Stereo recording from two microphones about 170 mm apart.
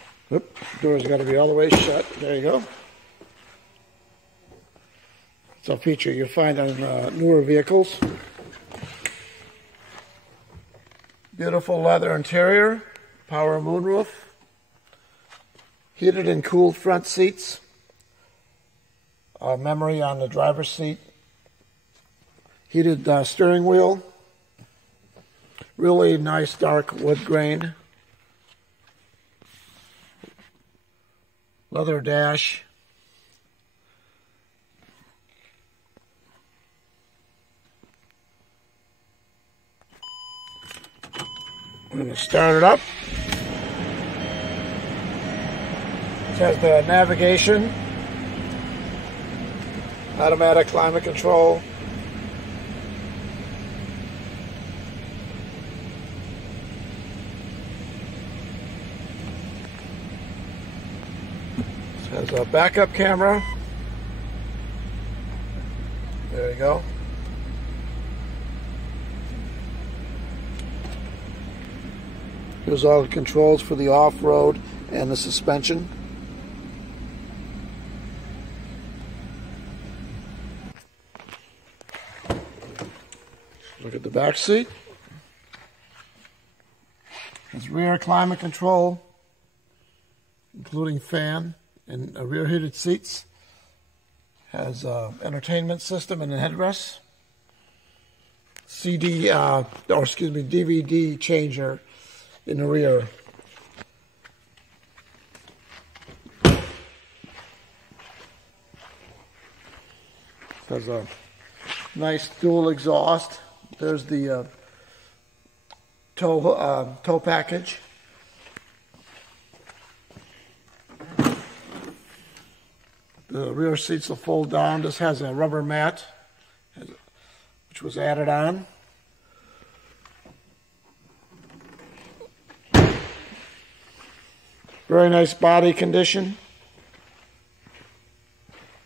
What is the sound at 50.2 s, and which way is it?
Speech, 40° right (ahead or behind).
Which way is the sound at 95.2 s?
35° right (ahead or behind).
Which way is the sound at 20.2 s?
15° right (ahead or behind).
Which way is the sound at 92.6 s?
20° right (ahead or behind).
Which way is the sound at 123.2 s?
15° right (ahead or behind).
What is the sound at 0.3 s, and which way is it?
Speech, 70° right (ahead or behind).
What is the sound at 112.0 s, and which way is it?
A man's voice, 15° right (ahead or behind).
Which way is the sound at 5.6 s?
55° right (ahead or behind).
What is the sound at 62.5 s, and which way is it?
Speech, 15° right (ahead or behind).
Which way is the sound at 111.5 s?
Centre (ahead or behind).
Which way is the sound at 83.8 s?
40° right (ahead or behind).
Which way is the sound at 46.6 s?
20° right (ahead or behind).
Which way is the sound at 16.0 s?
20° right (ahead or behind).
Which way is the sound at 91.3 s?
15° right (ahead or behind).